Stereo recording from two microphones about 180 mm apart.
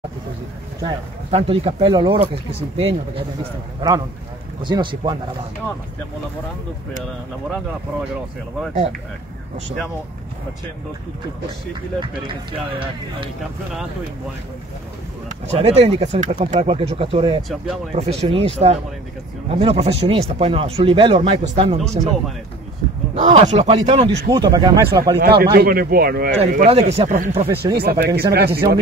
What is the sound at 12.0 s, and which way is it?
Speech, 30° right (ahead or behind).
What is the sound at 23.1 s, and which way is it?
Speech, 40° right (ahead or behind).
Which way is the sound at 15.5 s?
35° right (ahead or behind).